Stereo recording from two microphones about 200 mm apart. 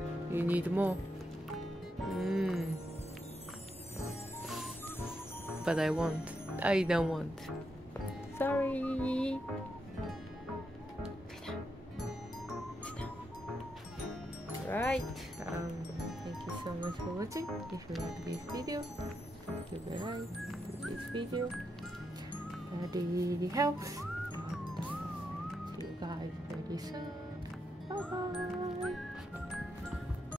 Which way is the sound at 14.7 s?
10° left (ahead or behind).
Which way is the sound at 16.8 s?
15° right (ahead or behind).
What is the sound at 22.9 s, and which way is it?
Speech, 15° right (ahead or behind).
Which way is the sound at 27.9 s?
5° right (ahead or behind).